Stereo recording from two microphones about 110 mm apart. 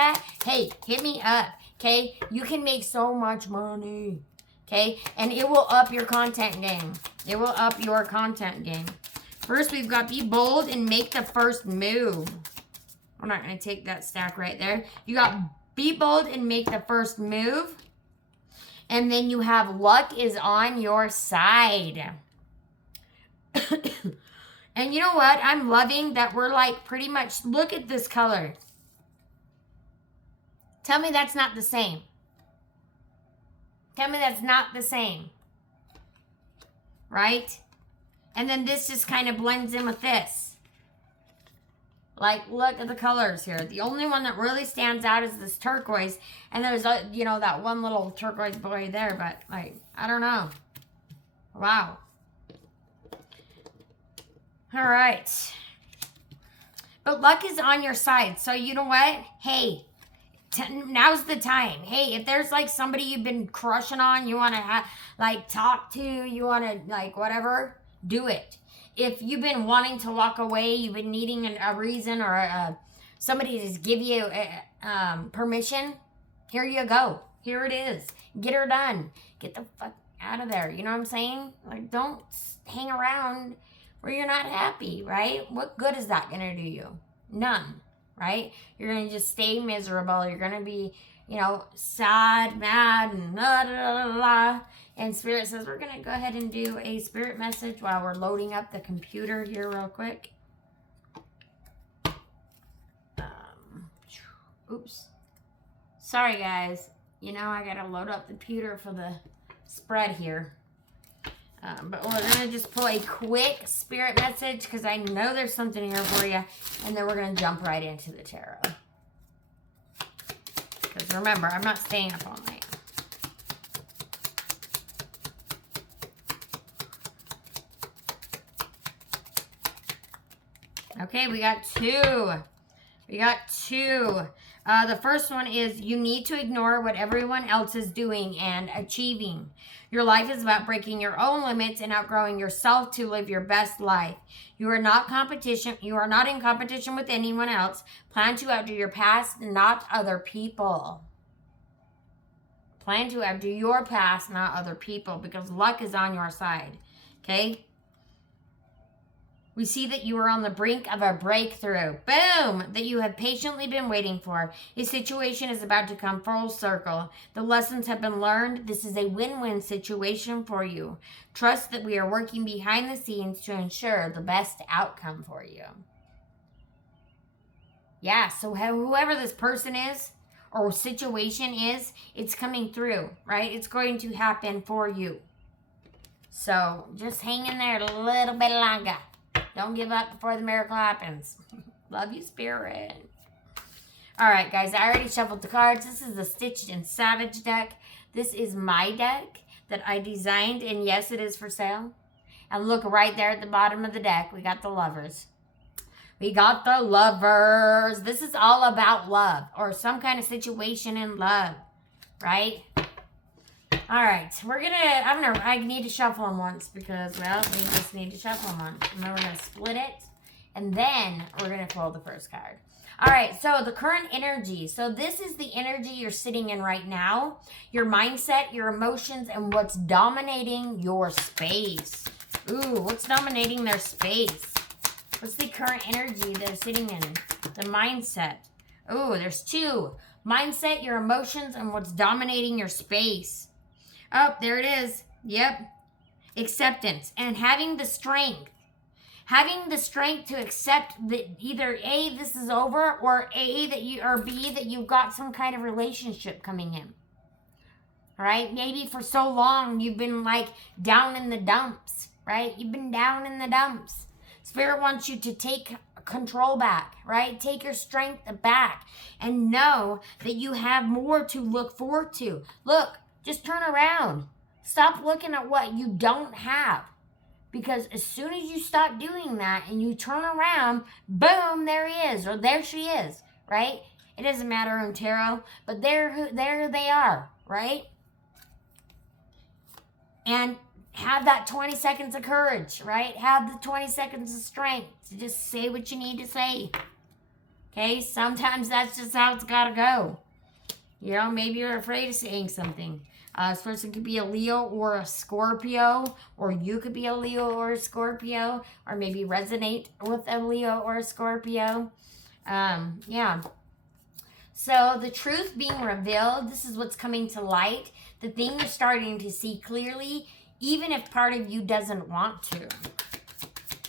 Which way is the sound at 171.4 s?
10° left (ahead or behind).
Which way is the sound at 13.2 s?
Centre (ahead or behind).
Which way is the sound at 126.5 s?
30° right (ahead or behind).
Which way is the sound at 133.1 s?
15° left (ahead or behind).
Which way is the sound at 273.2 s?
10° left (ahead or behind).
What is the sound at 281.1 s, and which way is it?
A woman's voice, 5° left (ahead or behind).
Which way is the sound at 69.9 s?
15° left (ahead or behind).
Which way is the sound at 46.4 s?
15° left (ahead or behind).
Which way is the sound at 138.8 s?
10° left (ahead or behind).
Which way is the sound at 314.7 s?
15° left (ahead or behind).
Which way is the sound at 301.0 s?
15° left (ahead or behind).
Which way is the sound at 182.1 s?
15° left (ahead or behind).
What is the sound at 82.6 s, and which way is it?
A woman's voice, 15° left (ahead or behind).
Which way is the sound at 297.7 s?
15° left (ahead or behind).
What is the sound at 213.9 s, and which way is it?
A woman's voice, 20° left (ahead or behind).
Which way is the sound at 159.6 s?
10° left (ahead or behind).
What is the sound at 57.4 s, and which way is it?
A woman's voice, 5° left (ahead or behind).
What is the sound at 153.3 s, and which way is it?
Speech, 15° left (ahead or behind).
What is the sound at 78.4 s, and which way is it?
A woman's voice, 15° left (ahead or behind).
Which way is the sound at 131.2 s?
15° left (ahead or behind).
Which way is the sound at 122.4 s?
30° right (ahead or behind).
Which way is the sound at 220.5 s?
15° left (ahead or behind).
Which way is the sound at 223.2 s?
15° left (ahead or behind).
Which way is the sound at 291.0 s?
15° left (ahead or behind).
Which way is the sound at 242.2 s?
5° left (ahead or behind).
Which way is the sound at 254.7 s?
10° left (ahead or behind).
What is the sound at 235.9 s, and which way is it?
Speech, 30° right (ahead or behind).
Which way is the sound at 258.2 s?
10° left (ahead or behind).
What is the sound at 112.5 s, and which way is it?
Speech, 15° left (ahead or behind).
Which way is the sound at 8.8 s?
30° right (ahead or behind).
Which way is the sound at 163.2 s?
10° left (ahead or behind).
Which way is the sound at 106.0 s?
5° left (ahead or behind).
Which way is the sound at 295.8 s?
5° left (ahead or behind).